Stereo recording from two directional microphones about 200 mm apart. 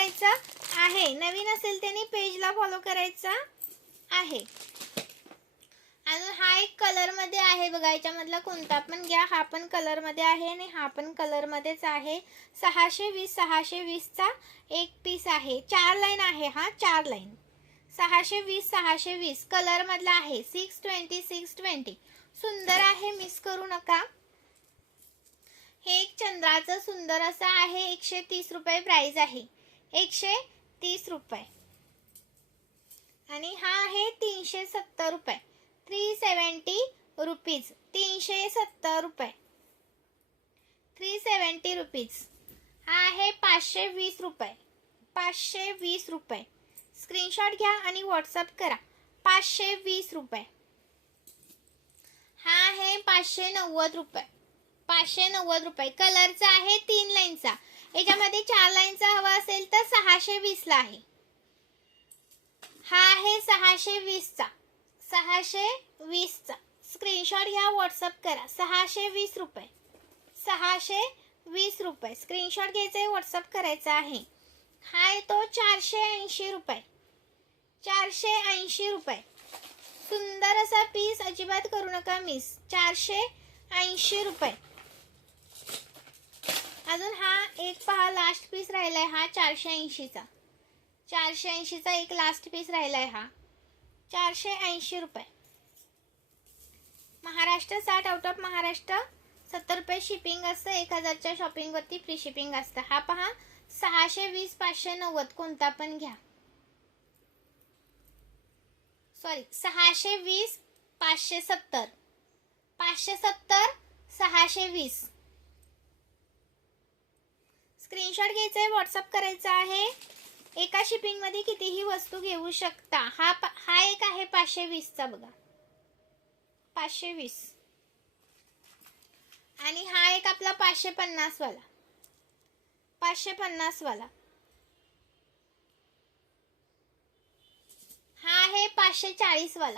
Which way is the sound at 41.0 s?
10° left (ahead or behind).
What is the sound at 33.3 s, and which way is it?
A child's voice, 5° left (ahead or behind).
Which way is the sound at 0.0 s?
10° left (ahead or behind).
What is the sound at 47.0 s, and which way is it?
A child's voice, 5° left (ahead or behind).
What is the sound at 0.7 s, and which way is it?
A woman's voice, 5° left (ahead or behind).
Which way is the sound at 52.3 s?
15° left (ahead or behind).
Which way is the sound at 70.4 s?
5° left (ahead or behind).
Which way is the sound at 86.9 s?
10° left (ahead or behind).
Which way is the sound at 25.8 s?
10° left (ahead or behind).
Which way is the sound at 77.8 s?
5° left (ahead or behind).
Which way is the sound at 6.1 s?
10° left (ahead or behind).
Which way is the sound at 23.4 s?
10° left (ahead or behind).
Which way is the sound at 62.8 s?
15° left (ahead or behind).